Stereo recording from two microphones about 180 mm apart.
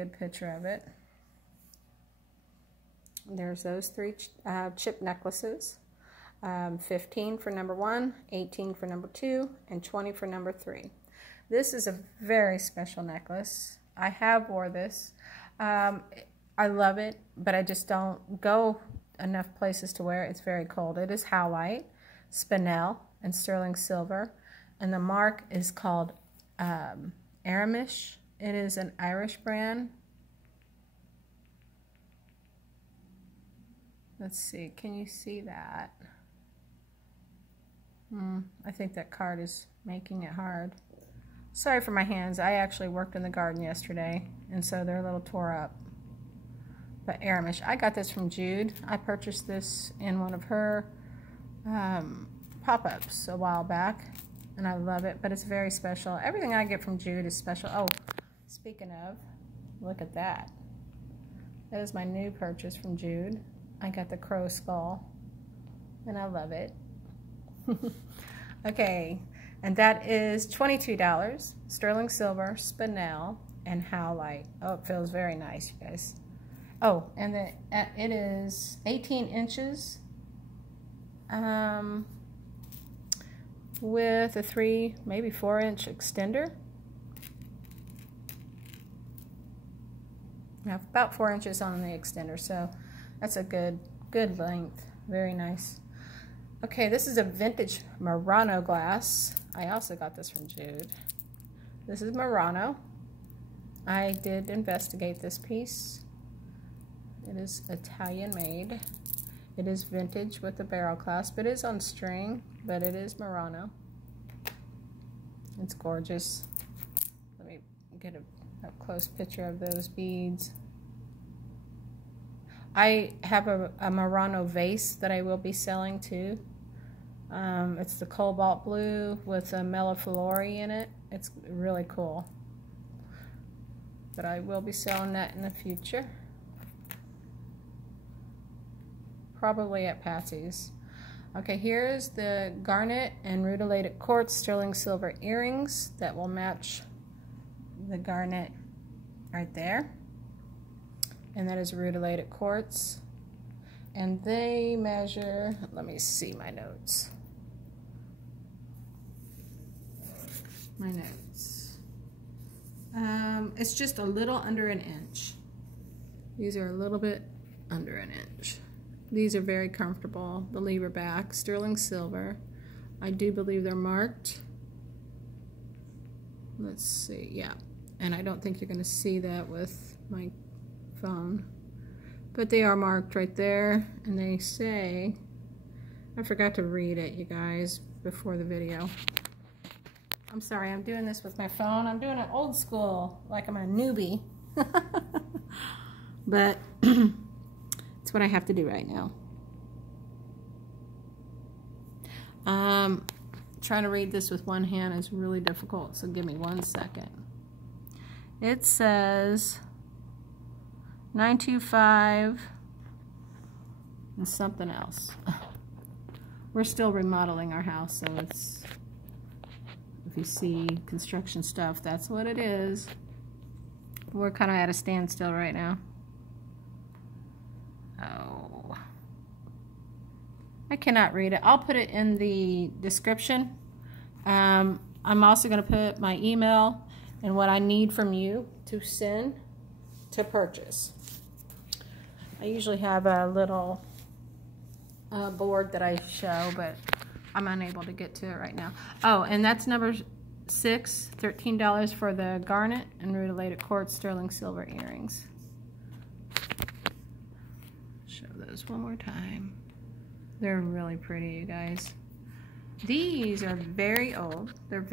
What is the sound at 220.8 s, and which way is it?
A woman's voice, 45° right (ahead or behind).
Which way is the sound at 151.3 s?
25° right (ahead or behind).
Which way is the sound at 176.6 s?
25° right (ahead or behind).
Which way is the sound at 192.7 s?
25° right (ahead or behind).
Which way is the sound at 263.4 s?
5° right (ahead or behind).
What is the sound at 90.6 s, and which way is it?
A woman's voice, 15° right (ahead or behind).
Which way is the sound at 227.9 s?
70° right (ahead or behind).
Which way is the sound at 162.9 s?
40° right (ahead or behind).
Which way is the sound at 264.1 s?
20° right (ahead or behind).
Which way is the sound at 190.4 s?
10° right (ahead or behind).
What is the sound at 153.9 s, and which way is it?
A woman's voice, 30° right (ahead or behind).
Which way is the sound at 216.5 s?
45° right (ahead or behind).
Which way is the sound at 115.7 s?
20° right (ahead or behind).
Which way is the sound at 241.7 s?
25° right (ahead or behind).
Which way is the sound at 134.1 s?
20° right (ahead or behind).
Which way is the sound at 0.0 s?
15° right (ahead or behind).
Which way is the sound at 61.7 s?
15° right (ahead or behind).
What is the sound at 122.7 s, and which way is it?
Speech, 20° right (ahead or behind).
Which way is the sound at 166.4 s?
20° right (ahead or behind).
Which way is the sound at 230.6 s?
65° right (ahead or behind).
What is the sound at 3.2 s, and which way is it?
Speech, 10° right (ahead or behind).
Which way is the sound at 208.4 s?
90° right.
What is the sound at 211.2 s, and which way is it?
Speech, 75° right (ahead or behind).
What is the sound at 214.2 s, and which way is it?
Speech, 45° right (ahead or behind).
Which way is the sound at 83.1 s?
10° right (ahead or behind).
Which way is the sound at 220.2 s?
45° right (ahead or behind).